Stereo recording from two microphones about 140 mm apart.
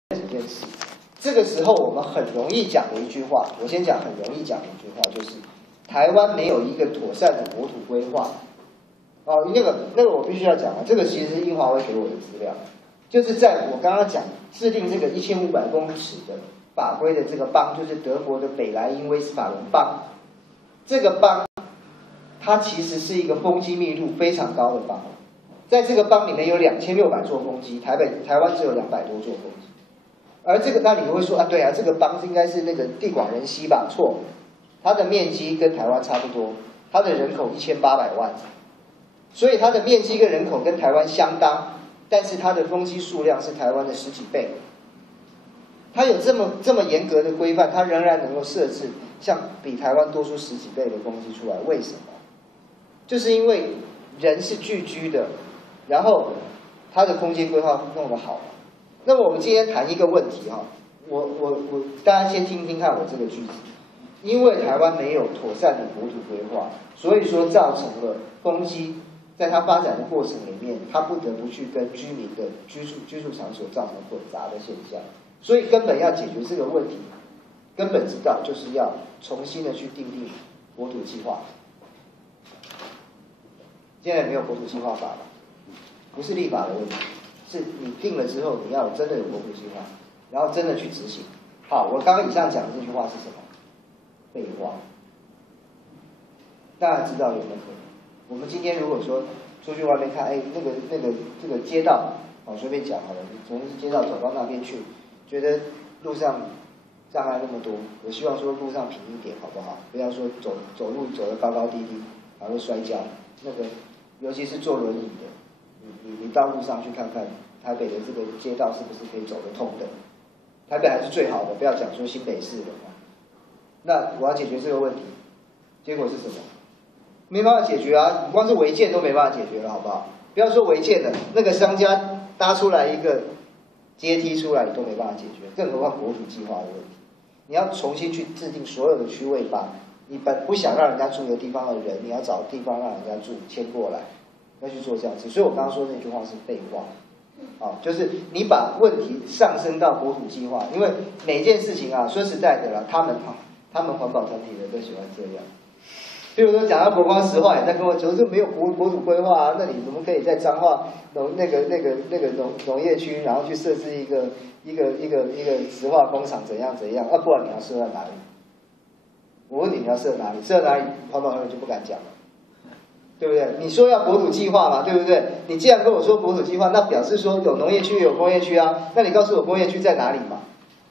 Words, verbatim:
几件事。这个时候我们很容易讲的一句话，我先讲很容易讲的一句话，就是台湾没有一个妥善的国土规划。哦，那个那个我必须要讲啊，这个其实是英华会给我的资料，就是在我刚刚讲制定这个一千五百公尺的法规的这个邦，就是德国的北莱茵威斯法伦邦，这个邦它其实是一个风机密度非常高的邦，在这个邦里面有两千六百座风机，台北台湾只有两百多座风机，而这个那你会说啊，对啊，这个邦应该是那个地广人稀吧？错，它的面积跟台湾差不多，它的人口一千八百万。所以它的面积跟人口跟台湾相当，但是它的风机数量是台湾的十几倍。它有这么这么严格的规范，它仍然能够设置像比台湾多出十几倍的风机出来，为什么？就是因为人是聚居的，然后它的空间规划弄得好。那么我们今天谈一个问题哈，我我我大家先听听看我这个句子。因为台湾没有妥善的国土规划，所以说造成了风机在它发展的过程里面，它不得不去跟居民的居住居住场所造成混杂的现象。所以根本要解决这个问题，根本之道就是要重新的去订定国土计划。现在没有国土计划法了，不是立法的问题，是你定了之后，你要真的有国土计划，然后真的去执行。好，我刚刚以上讲的这句话是什么？废话，大家知道有没有可能？我们今天如果说出去外面看，哎，那个那个这个街道，哦，随便讲好了，你从街道走到那边去，觉得路上障碍那么多，我希望说路上平一点，好不好？不要说走走路走得高高低低，还会摔跤。那个尤其是坐轮椅的，你你你到路上去看看，台北的这个街道是不是可以走得通的？台北还是最好的，不要讲说新北市的。那我要解决这个问题，结果是什么？没办法解决啊！光是违建都没办法解决了，好不好？不要说违建了，那个商家搭出来一个阶梯出来，你都没办法解决，更何况国土计划的问题。你要重新去制定所有的区位法，你本不想让人家住的地方的人，你要找地方让人家住，迁过来，要去做这样子。所以我刚刚说那句话是废话。啊，就是你把问题上升到国土计划，因为每件事情啊，说实在的啦，他们哈。他们环保团体人都喜欢这样，比如说讲到国光石化也在跟我讲，这没有国国土规划啊，那你怎么可以在彰化农那个那个那个农农业区，然后去设置一个一个一个一个石化工厂怎样怎样？啊，不然你要设在哪里？我问你，你要设哪里？设在哪里？环保团体就不敢讲了，对不对？你说要国土计划嘛，对不对？你既然跟我说国土计划，那表示说有农业区有工业区啊，那你告诉我工业区在哪里嘛？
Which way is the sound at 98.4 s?
5° right (ahead or behind).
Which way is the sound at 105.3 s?
5° left (ahead or behind).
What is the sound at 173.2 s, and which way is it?
A man's voice, centre (ahead or behind).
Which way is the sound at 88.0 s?
5° right (ahead or behind).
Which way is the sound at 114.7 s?
15° right (ahead or behind).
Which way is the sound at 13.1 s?
10° right (ahead or behind).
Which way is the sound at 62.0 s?
5° right (ahead or behind).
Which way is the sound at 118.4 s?
15° right (ahead or behind).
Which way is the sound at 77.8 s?
5° right (ahead or behind).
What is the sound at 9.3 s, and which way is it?
A woman's voice, 5° right (ahead or behind).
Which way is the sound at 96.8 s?
5° right (ahead or behind).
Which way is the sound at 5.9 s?
Centre (ahead or behind).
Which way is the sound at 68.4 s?
5° right (ahead or behind).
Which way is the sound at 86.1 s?
5° right (ahead or behind).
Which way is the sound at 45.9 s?
Centre (ahead or behind).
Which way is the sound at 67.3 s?
10° right (ahead or behind).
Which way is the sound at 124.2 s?
20° right (ahead or behind).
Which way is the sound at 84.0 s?
5° right (ahead or behind).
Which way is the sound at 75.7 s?
5° right (ahead or behind).